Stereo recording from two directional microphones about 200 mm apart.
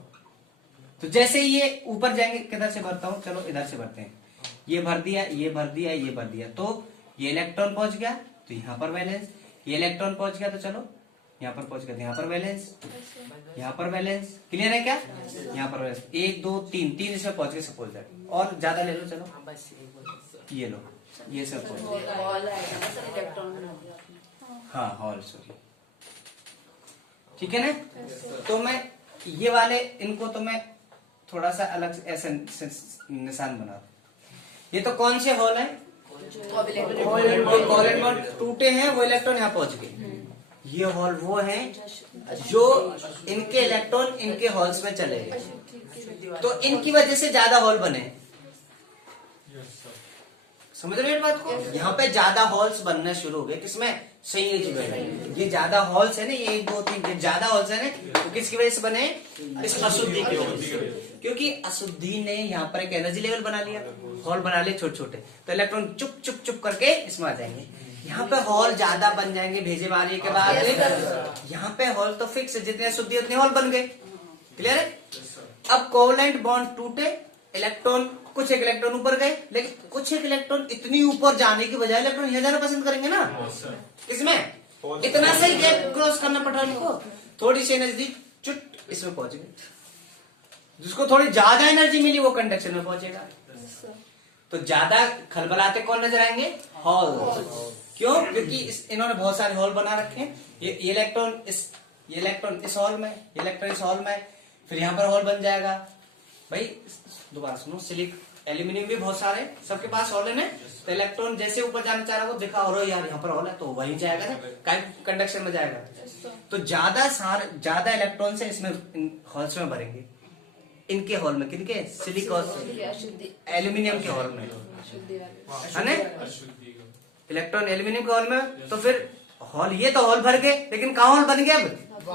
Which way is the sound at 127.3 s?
10° right (ahead or behind).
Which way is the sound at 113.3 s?
25° right (ahead or behind).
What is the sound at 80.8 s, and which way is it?
A woman's voice, 15° right (ahead or behind).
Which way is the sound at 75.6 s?
15° right (ahead or behind).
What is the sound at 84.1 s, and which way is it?
Speech, 20° right (ahead or behind).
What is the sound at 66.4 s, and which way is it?
Speech, centre (ahead or behind).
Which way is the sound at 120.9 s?
Centre (ahead or behind).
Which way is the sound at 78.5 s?
15° right (ahead or behind).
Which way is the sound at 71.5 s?
15° right (ahead or behind).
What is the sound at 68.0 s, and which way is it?
A woman's voice, 15° right (ahead or behind).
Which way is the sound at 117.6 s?
5° right (ahead or behind).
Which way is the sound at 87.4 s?
25° right (ahead or behind).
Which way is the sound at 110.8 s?
25° right (ahead or behind).